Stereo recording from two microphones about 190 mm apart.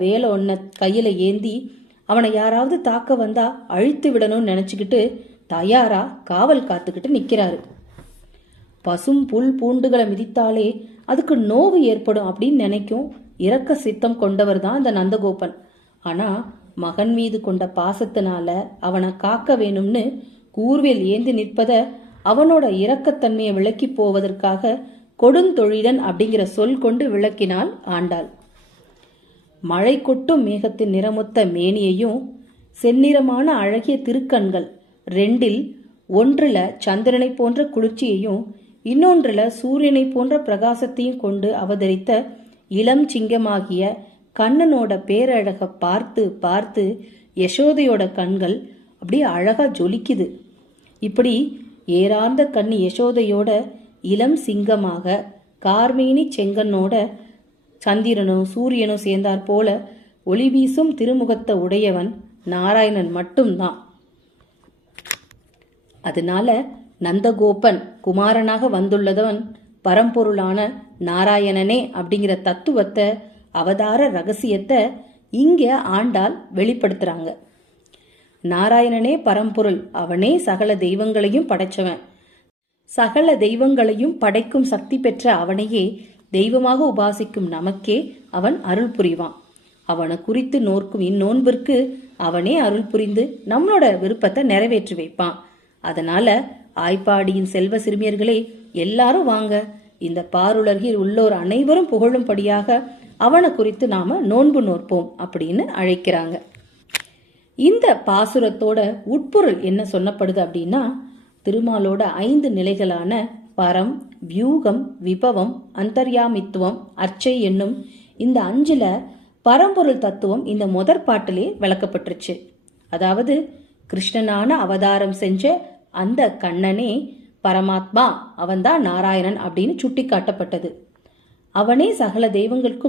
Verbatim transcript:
வேலை ஒன்ன கையில ஏந்தி அவனை யாராவது தாக்க வந்தா அழித்து விடணும்னு நினைச்சுக்கிட்டு தயாரா காவல் காத்துக்கிட்டு நிக்கிறாரு. பசும் புல் பூண்டுகளை மிதித்தாலே அதுக்கு நோவு ஏற்படும் அப்படின்னு நினைக்கும் இரக்க சித்தம் கொண்டவர் தான் இந்த நந்தகோபன். ஆனா மகன் மீது கொண்ட பாசத்தினால அவனை காக்க வேணும்னு கூர்வேல் ஏந்தி நிற்பத அவனோட இரக்கத்தன்மையை விளக்கி போவதற்காக கொடுந்தொழிலன் அப்படிங்கிற சொல் கொண்டு விளக்கினாள் ஆண்டாள். மழை கொட்டும் மேகத்தின் நிறமொத்த மேனியையும் செந்நிறமான அழகிய திருக்கண்கள் ரெண்டில் ஒன்றுல சந்திரனை போன்ற குளிர்ச்சியையும் இன்னொன்றுல சூரியனை போன்ற பிரகாசத்தையும் கொண்டு அவதரித்த இளம் சிங்கமாகிய கண்ணனோட பேரழக பார்த்து பார்த்து யசோதையோட கண்கள் அப்படியே அழகா ஜொலிக்குது. இப்படி ஏறார்ந்த கண்ணி யசோதையோட இளம் சிங்கமாக கார்மேனி செங்கனோட சந்திரனும் சூரியனும் சேர்ந்தார் போல ஒளி வீசும் திருமுகத்தை உடையவன் நாராயணன் மட்டும்தான். அதனால நந்தகோபன் குமாரனாக வந்துள்ளதவன் பரம்பொருளான நாராயணனே அப்படிங்கிற தத்துவத்தை அவதார ரகசியத்தை இங்க ஆண்டாள் வெளிப்படுத்துறாங்க. நாராயணனே பரம்பொருள், அவனே சகல தெய்வங்களையும் படைச்சவன். சகல தெய்வங்களையும் படைக்கும் சக்தி பெற்ற அவனையே தெய்வமாக உபாசிக்கும் நமக்கே அவன் அருள் புரிவான். அவனை குறித்து நோக்கும் இந்நோன்பிற்கு அவனே அருள் புரிந்து நம்மளோட விருப்பத்தை நிறைவேற்றி வைப்பான். அதனால ஆய்ப்பாடியின் செல்வ சிறுமியர்களே எல்லாரும் வாங்க, இந்த பாருலகில் உள்ளோர் அனைவரும் புகழும்படியாக அவனை குறித்து நாம நோன்பு நோற்போம் அப்படின்னு அழைக்கிறாங்க. இந்த பாசுரத்தோட உட்பொருள் என்ன சொல்லப்படுது அப்படின்னா, திருமாலோட ஐந்து நிலைகளான பரம், வியூகம், விபவம், அந்தர்யாமித்துவம், அர்ச்சை என்னும் இந்த அஞ்சுல பரம்பொருள் தத்துவம் இந்த முதற் பாட்டிலே விளக்கப்பட்டுருச்சு. அதாவது கிருஷ்ணனான அவதாரம் செஞ்ச அந்த கண்ணனே பரமாத்மா, அவன்தான் நாராயணன் அப்படின்னு சுட்டி காட்டப்பட்டது. அவனே சகல தெய்வங்களுக்கும்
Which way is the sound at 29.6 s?
35° left (ahead or behind).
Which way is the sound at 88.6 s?
35° left (ahead or behind).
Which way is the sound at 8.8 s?
35° left (ahead or behind).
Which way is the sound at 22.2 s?
35° left (ahead or behind).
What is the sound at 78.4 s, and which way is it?
A woman's voice, 40° left (ahead or behind).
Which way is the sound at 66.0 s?
35° left (ahead or behind).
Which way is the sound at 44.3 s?
35° left (ahead or behind).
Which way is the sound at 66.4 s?
35° left (ahead or behind).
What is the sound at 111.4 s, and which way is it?
A woman's voice, 35° left (ahead or behind).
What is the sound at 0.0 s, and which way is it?
A woman's voice, 30° left (ahead or behind).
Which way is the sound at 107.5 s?
40° left (ahead or behind).